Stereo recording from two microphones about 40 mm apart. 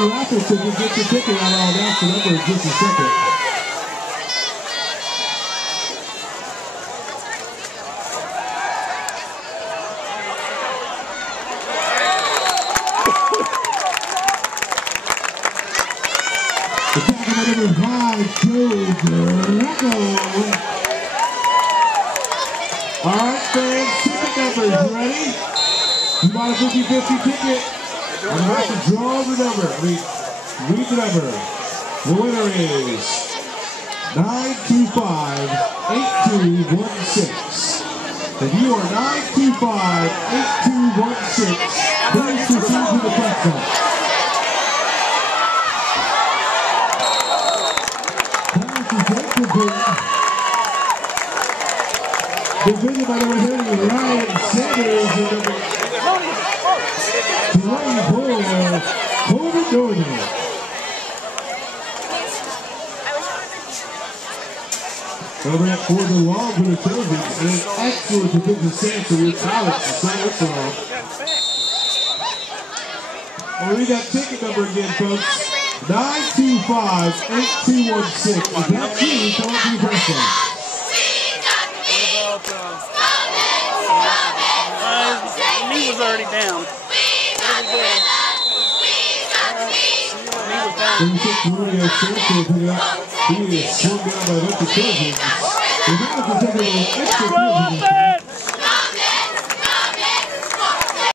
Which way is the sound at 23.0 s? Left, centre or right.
Centre.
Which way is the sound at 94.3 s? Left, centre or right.
Centre.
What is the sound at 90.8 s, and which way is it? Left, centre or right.
Battle cry, centre.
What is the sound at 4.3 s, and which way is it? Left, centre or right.
Run, centre.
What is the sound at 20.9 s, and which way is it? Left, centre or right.
Run, left.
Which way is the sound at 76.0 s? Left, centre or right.
Centre.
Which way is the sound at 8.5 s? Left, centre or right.
Centre.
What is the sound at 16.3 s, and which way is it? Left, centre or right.
Run, centre.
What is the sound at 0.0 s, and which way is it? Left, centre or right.
Speech, right.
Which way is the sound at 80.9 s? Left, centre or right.
Centre.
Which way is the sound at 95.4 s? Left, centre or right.
Left.